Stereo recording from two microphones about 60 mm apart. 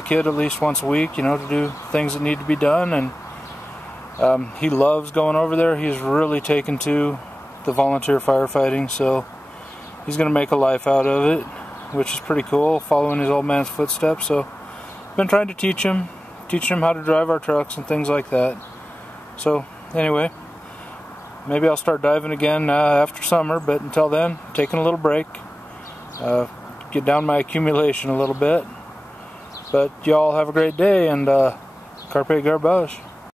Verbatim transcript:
Kid at least once a week, you know, to do things that need to be done, and um, he loves going over there. He's really taken to the volunteer firefighting, so he's going to make a life out of it, which is pretty cool, following his old man's footsteps. So I've been trying to teach him, teaching him how to drive our trucks and things like that. So anyway, maybe I'll start diving again uh, after summer, but until then, taking a little break, uh, get down my accumulation a little bit. But y'all have a great day, and uh, Carpe Garbage.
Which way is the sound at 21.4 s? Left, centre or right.
Centre.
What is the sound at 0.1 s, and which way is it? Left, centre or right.
Speech, left.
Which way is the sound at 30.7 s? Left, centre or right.
Centre.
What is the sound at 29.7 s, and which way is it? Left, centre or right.
Speech, centre.